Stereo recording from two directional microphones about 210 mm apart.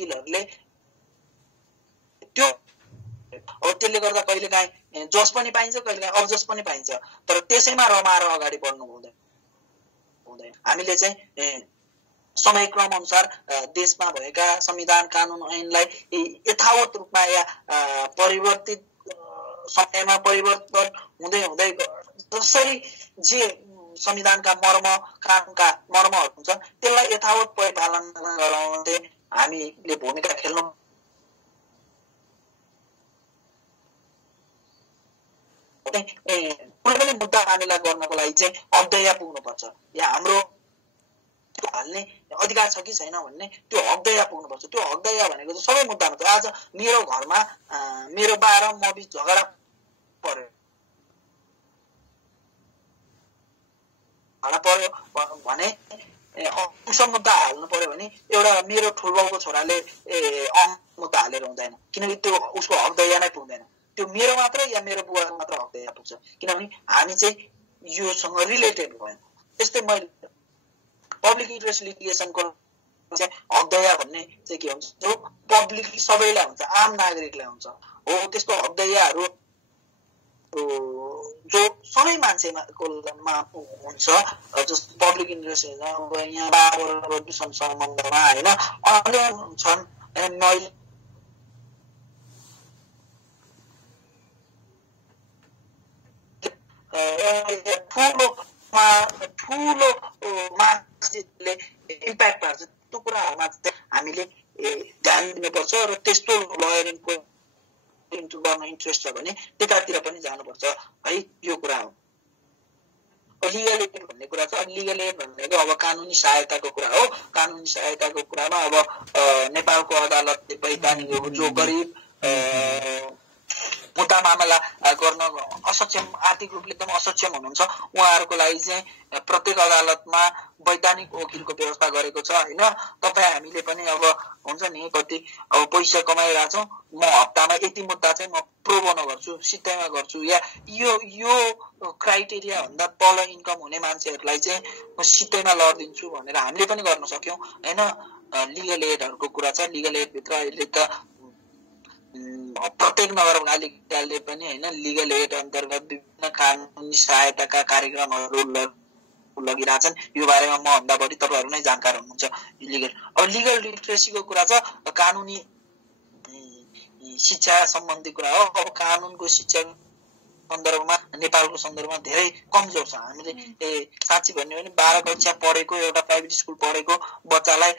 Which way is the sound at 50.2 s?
30° right (ahead or behind).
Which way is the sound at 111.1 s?
30° right (ahead or behind).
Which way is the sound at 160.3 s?
20° right (ahead or behind).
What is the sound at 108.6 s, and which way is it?
Speech, 30° right (ahead or behind).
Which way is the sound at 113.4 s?
30° right (ahead or behind).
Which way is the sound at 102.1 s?
30° right (ahead or behind).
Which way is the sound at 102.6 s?
55° right (ahead or behind).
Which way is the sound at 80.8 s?
20° right (ahead or behind).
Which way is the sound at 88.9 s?
30° right (ahead or behind).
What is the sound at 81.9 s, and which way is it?
Speech, 30° right (ahead or behind).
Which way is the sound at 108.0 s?
30° right (ahead or behind).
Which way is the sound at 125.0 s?
15° right (ahead or behind).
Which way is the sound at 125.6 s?
30° right (ahead or behind).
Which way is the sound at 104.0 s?
55° right (ahead or behind).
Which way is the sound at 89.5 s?
30° right (ahead or behind).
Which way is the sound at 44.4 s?
30° right (ahead or behind).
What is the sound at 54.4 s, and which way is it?
Speech, 30° right (ahead or behind).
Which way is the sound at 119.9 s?
40° right (ahead or behind).